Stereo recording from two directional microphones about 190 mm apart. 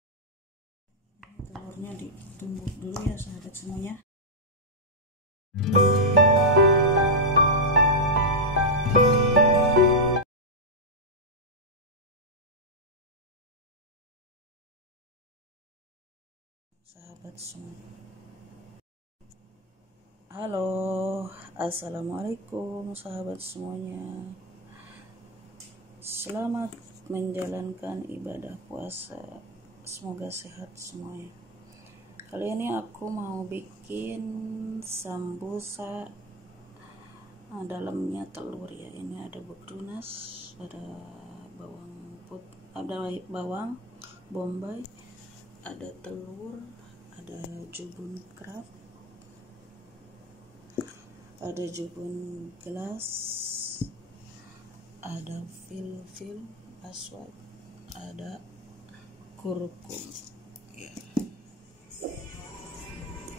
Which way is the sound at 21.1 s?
10° right (ahead or behind).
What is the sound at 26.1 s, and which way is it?
Speech, 10° right (ahead or behind).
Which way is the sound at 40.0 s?
30° right (ahead or behind).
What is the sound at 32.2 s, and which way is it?
Speech, 10° right (ahead or behind).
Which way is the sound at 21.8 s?
15° right (ahead or behind).